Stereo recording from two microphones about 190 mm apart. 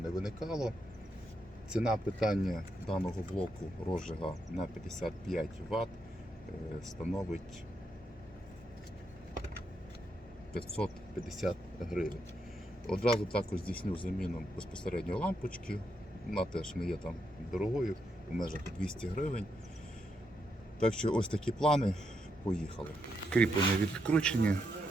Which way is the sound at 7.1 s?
Centre (ahead or behind).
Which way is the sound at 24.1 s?
5° left (ahead or behind).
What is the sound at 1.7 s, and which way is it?
Speech, 5° right (ahead or behind).